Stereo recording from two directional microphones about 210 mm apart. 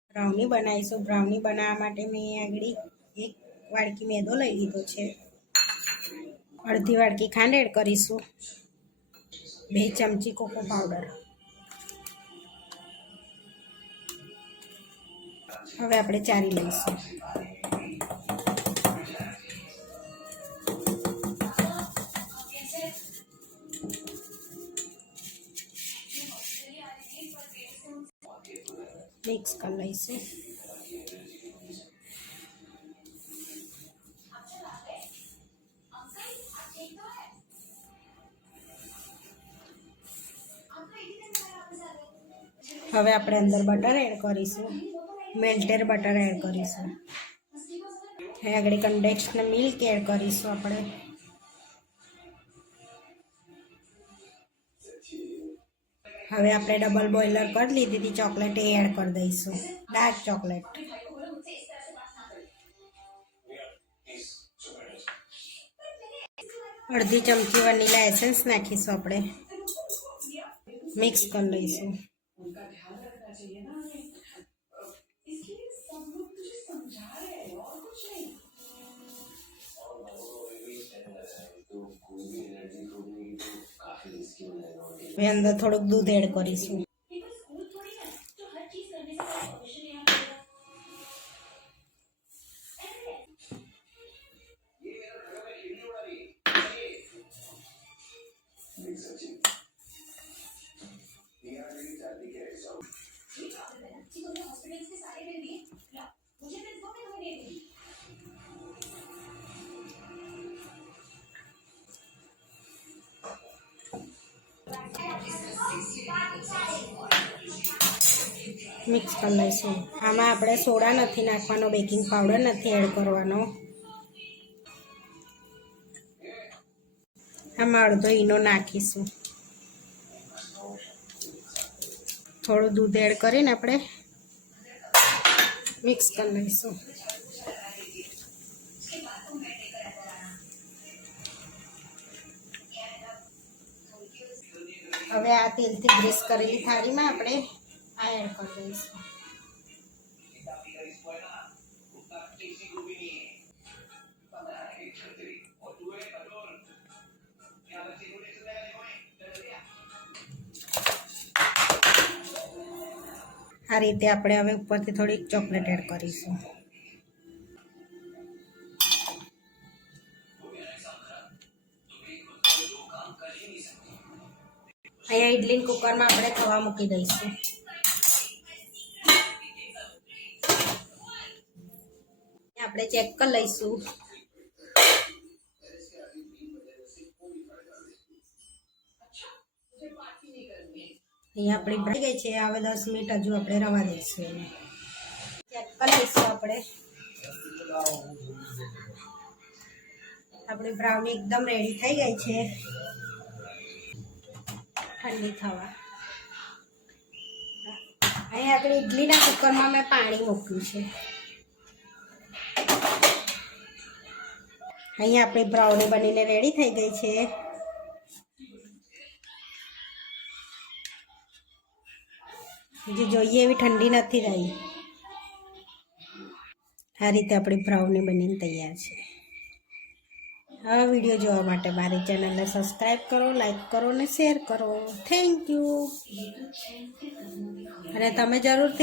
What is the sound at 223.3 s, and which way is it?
A woman's voice, 45° left (ahead or behind).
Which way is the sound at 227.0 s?
55° left (ahead or behind).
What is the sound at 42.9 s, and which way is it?
A woman's voice, 50° left (ahead or behind).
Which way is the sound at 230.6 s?
55° left (ahead or behind).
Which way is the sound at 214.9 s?
50° left (ahead or behind).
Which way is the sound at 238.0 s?
55° left (ahead or behind).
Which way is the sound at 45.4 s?
55° left (ahead or behind).